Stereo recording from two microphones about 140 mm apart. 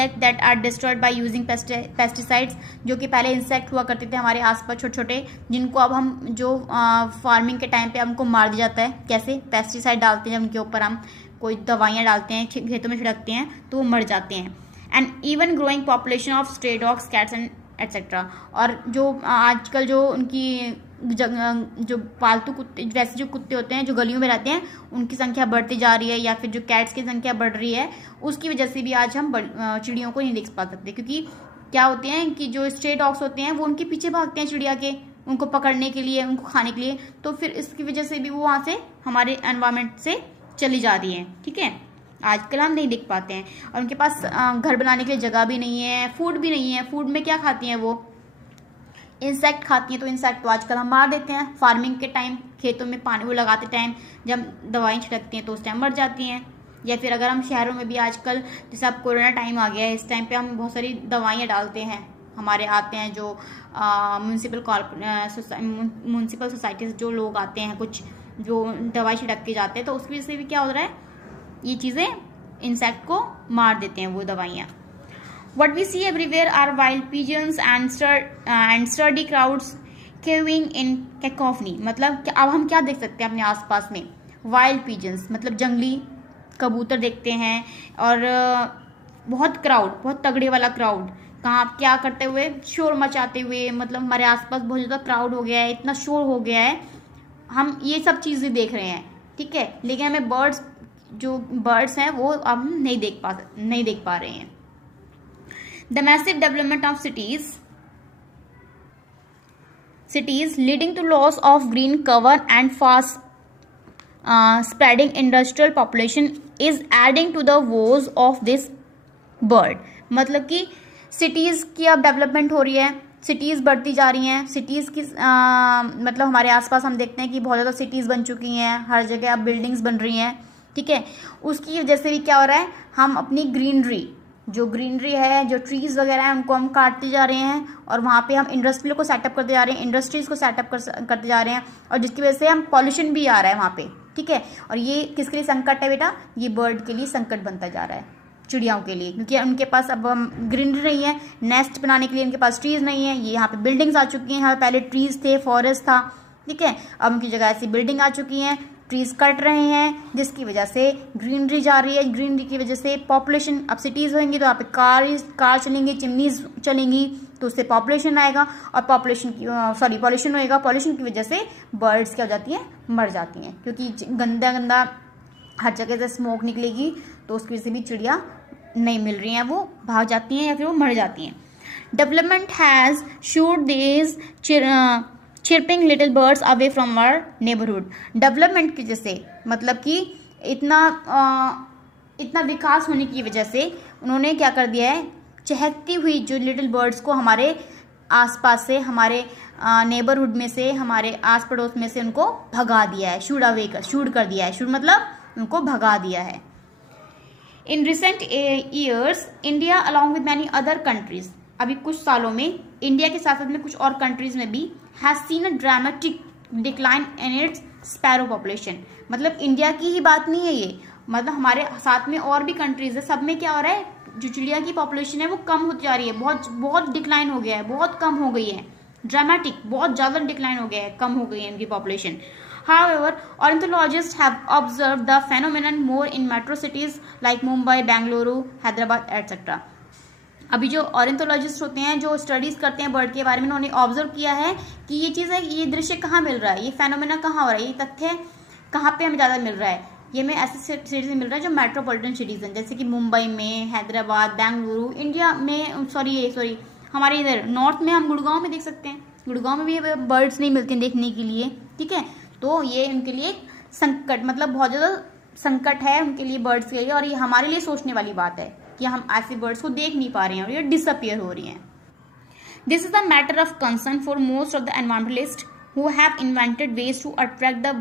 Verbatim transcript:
That are destroyed by using pesticides, जो कि पहले इंसेक्ट हुआ करते थे हमारे आसपास छोटे छोटे, जिनको अब हम जो फार्मिंग के टाइम पे हमको मार दिया जाता है। कैसे? पेस्टिसाइड डालते हैं उनके ऊपर, हम कोई दवाइयाँ डालते हैं, खेतों में छिड़कते हैं तो वो मर जाते हैं। And even growing population of stray dogs, cats and etcetera. और जो आजकल जो उनकी जो पालतू कुत्ते, वैसे जो कुत्ते होते हैं जो गलियों में रहते हैं, उनकी संख्या बढ़ती जा रही है, या फिर जो कैट्स की संख्या बढ़ रही है, उसकी वजह से भी आज हम चिड़ियों को नहीं देख पा सकते। क्योंकि क्या होते हैं कि जो स्ट्रे डॉग्स होते हैं वो उनके पीछे भागते हैं चिड़िया के, उनको पकड़ने के लिए, उनको खाने के लिए, तो फिर इसकी वजह से भी वो वहाँ से हमारे एनवायरमेंट से चली जा रही है। ठीक है, आजकल हम नहीं देख पाते हैं। और उनके पास घर बनाने के लिए जगह भी नहीं है, फूड भी नहीं है। फूड में क्या खाती हैं वो? इंसेक्ट खाती हैं। तो इंसेक्ट तो आजकल हम मार देते हैं फार्मिंग के टाइम, खेतों में पानी वो लगाते टाइम जब दवाई छिड़कती हैं तो उस टाइम मर जाती हैं। या फिर अगर हम शहरों में भी आजकल, जैसे अब कोरोना टाइम आ गया है, इस टाइम पे हम बहुत सारी दवाइयाँ डालते हैं, हमारे आते हैं जो म्यूनसिपल म्यूनसिपल सोसाइटी से जो लोग आते हैं, कुछ जो दवाई छिड़क के जाते हैं, तो उसकी वजह से भी क्या हो रहा है, ये चीज़ें इंसेक्ट को मार देते हैं वो दवाइयाँ। What we see everywhere are wild pigeons and stur and sturdy crowds cawing in cacophony। मतलब अब हम क्या देख सकते हैं अपने आसपास में? वाइल्ड पिजन्स मतलब जंगली कबूतर देखते हैं, और बहुत क्राउड, बहुत तगड़े वाला क्राउड, कहाँ क्या करते हुए, शोर मचाते हुए। मतलब हमारे आसपास बहुत ज़्यादा क्राउड हो गया है, इतना शोर हो गया है, हम ये सब चीज़ें देख रहे हैं। ठीक है, लेकिन हमें बर्ड्स, जो बर्ड्स हैं वो अब हम नहीं देख पा नहीं देख पा रहे हैं। The massive development of cities, cities leading to loss of green cover and fast uh, spreading industrial population is adding to the woes of this bird। मतलब कि cities की अब डेवलपमेंट हो रही है, सिटीज़ बढ़ती जा रही हैं। सिटीज़ की आ, मतलब हमारे आसपास हम देखते हैं कि बहुत ज़्यादा सिटीज़ बन चुकी हैं, हर जगह अब बिल्डिंग्स बन रही हैं। ठीक है, उसकी वजह से भी क्या हो रहा है, हम अपनी ग्रीनरी, जो ग्रीनरी है, जो ट्रीज़ वगैरह हैं, उनको हम काटते जा रहे हैं, और वहाँ पे हम इंडस्ट्रियल को सेटअप करते जा रहे हैं, इंडस्ट्रीज़ को सेटअप कर करते जा रहे हैं, और जिसकी वजह से हम पॉल्यूशन भी आ रहा है वहाँ पे। ठीक है, और ये किसके लिए संकट है बेटा? ये बर्ड के लिए संकट बनता जा रहा है, चिड़ियाओं के लिए, क्योंकि उनके पास अब ग्रीनरी नहीं है, नेस्ट बनाने के लिए उनके पास ट्रीज़ नहीं है। ये यहाँ पे बिल्डिंग्स आ चुकी हैं, यहाँ पहले ट्रीज़ थे, फॉरेस्ट था। ठीक है, अब उनकी जगह ऐसी बिल्डिंग आ चुकी हैं, ट्रीज़ कट रहे हैं, जिसकी वजह से ग्रीनरी जा रही है। ग्रीनरी की वजह से पॉपुलेशन, अब सिटीज़ होंगी तो यहाँ पे कार कार चलेंगी, चिमनीज चलेंगी, तो उससे पॉपुलेशन आएगा, और पॉपुलेशन की सॉरी पॉल्यूशन होएगा। पॉल्यूशन की वजह से बर्ड्स क्या हो जाती हैं, मर जाती हैं, क्योंकि गंदा गंदा हर जगह से स्मोक निकलेगी, तो उसकी वजह से भी चिड़िया नहीं मिल रही हैं, वो भाग जाती हैं या फिर वो मर जाती हैं। Development has should this chirping little birds away from our neighbourhood. Development की वजह से, मतलब कि इतना आ, इतना विकास होने की वजह से उन्होंने क्या कर दिया है, चहकती हुई जो लिटिल बर्ड्स को हमारे आसपास से, हमारे नेबरहुड में से, हमारे आस पड़ोस में से उनको भगा दिया है, शूड अवे कर शूड कर दिया है। शूड मतलब उनको भगा दिया है। In recent years India along with many other countries, अभी कुछ सालों में इंडिया के साथ साथ में कुछ और कंट्रीज में भी has seen a dramatic decline in its sparrow population. मतलब इंडिया की ही बात नहीं है ये, मतलब हमारे साथ में और भी कंट्रीज है, सब में क्या हो रहा है, जो चिड़िया की पॉपुलेशन है वो कम होती जा रही है, बहुत बहुत डिक्लाइन हो गया है, बहुत कम हो गई है, ड्रामेटिक, बहुत ज़्यादा डिक्लाइन हो गया है, कम हो गई है इनकी population. However, ornithologists have observed the phenomenon more in metro cities like Mumbai, Bengaluru, Hyderabad, et cetera. अभी जो ऑर्निथोलॉजिस्ट होते हैं, जो स्टडीज करते हैं बर्ड के बारे में, उन्होंने ऑब्जर्व किया है कि ये चीज़ है, ये दृश्य कहाँ मिल रहा है, ये फेनोमेना कहाँ हो रहा है, ये तथ्य कहाँ पे हमें ज़्यादा मिल रहा है। ये हमें ऐसे सिटीज में मिल रहा है जो मेट्रोपॉलिटन सिटीज़ हैं, जैसे कि मुंबई में, हैदराबाद, बेंगलुरु, इंडिया में, सॉरी सॉरी हमारे इधर नॉर्थ में हम गुड़गांव में देख सकते हैं, गुड़गांव में भी बर्ड्स नहीं मिलती देखने के लिए। ठीक है, तो ये उनके लिए संकट, मतलब बहुत ज़्यादा संकट है उनके लिए, बर्ड्स के लिए, और ये हमारे लिए सोचने वाली बात है कि हम ऐसे बर्ड्स को देख नहीं पा रहे हैं और ये डिसअपियर हो रही हैं। This is a matter of concern for most of the environmentalist who have invented ways to attract the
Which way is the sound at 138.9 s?
25° right (ahead or behind).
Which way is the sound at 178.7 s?
30° right (ahead or behind).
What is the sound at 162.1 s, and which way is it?
A woman's voice, 25° right (ahead or behind).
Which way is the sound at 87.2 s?
45° right (ahead or behind).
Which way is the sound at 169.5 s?
20° right (ahead or behind).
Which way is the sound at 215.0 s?
35° right (ahead or behind).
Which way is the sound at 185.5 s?
45° right (ahead or behind).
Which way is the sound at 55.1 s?
35° right (ahead or behind).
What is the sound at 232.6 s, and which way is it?
A woman's voice, 35° right (ahead or behind).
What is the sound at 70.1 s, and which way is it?
A woman's voice, 40° right (ahead or behind).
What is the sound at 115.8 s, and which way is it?
A woman's voice, 50° right (ahead or behind).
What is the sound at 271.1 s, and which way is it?
A woman's voice, 25° right (ahead or behind).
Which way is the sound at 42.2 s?
50° right (ahead or behind).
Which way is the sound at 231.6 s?
50° right (ahead or behind).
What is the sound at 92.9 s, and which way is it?
A woman's voice, 35° right (ahead or behind).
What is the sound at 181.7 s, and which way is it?
A woman's voice, 30° right (ahead or behind).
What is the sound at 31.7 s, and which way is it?
A woman's voice, 35° right (ahead or behind).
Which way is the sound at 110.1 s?
55° right (ahead or behind).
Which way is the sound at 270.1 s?
35° right (ahead or behind).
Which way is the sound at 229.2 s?
50° right (ahead or behind).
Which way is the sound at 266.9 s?
40° right (ahead or behind).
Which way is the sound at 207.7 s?
40° right (ahead or behind).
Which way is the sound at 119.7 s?
55° right (ahead or behind).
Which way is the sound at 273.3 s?
50° right (ahead or behind).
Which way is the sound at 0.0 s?
45° right (ahead or behind).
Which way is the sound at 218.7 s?
30° right (ahead or behind).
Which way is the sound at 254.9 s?
25° right (ahead or behind).